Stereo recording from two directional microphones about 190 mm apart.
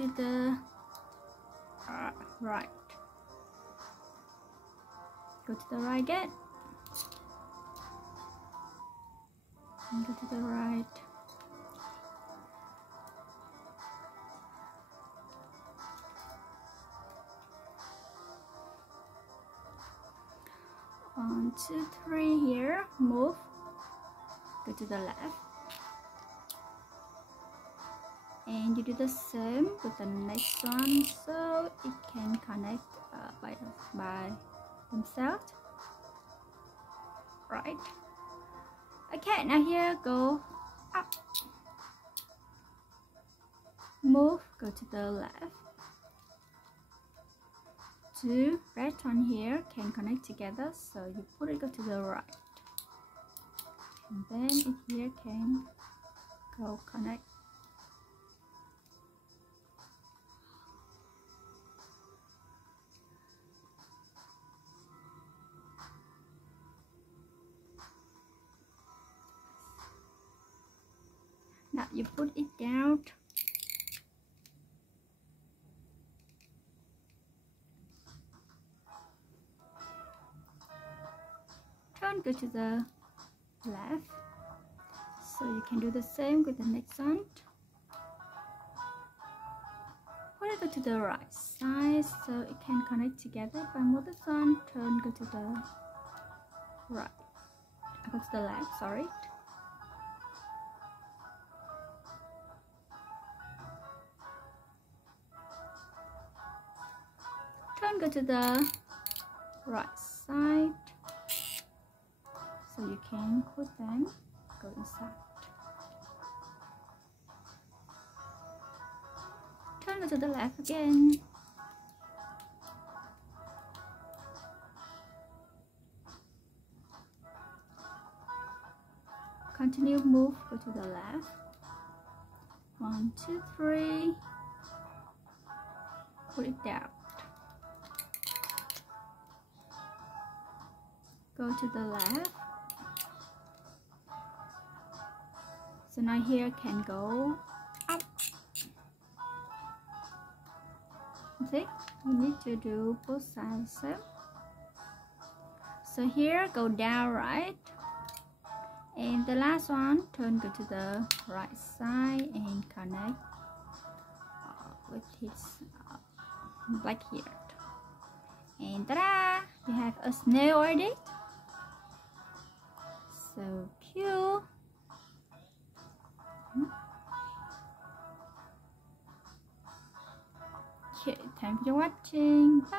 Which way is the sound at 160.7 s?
5° left (ahead or behind).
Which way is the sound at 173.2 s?
5° right (ahead or behind).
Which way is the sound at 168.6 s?
5° left (ahead or behind).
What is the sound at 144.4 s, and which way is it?
Music, 25° right (ahead or behind).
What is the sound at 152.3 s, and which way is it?
Speech, 5° left (ahead or behind).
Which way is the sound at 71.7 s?
Centre (ahead or behind).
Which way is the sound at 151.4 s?
5° left (ahead or behind).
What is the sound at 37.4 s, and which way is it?
Speech, 5° left (ahead or behind).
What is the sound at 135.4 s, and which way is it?
Music, 30° right (ahead or behind).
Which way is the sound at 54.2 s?
5° left (ahead or behind).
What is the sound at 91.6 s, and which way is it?
Speech, 5° left (ahead or behind).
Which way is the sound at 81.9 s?
5° left (ahead or behind).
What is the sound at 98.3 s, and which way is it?
Speech, centre (ahead or behind).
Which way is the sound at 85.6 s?
Centre (ahead or behind).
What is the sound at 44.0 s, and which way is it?
Speech, centre (ahead or behind).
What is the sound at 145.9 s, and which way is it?
A woman's voice, centre (ahead or behind).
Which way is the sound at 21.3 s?
Centre (ahead or behind).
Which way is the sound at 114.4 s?
25° right (ahead or behind).